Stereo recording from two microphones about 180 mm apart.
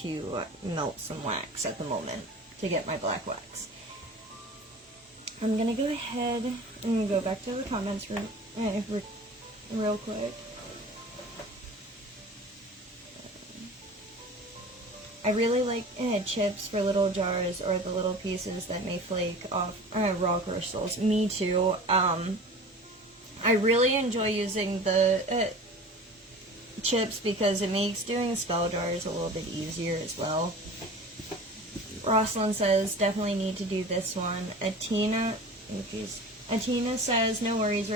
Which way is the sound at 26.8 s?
35° right (ahead or behind).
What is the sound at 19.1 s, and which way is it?
Speech, 30° right (ahead or behind).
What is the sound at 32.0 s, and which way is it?
Speech, 35° right (ahead or behind).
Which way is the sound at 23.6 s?
40° right (ahead or behind).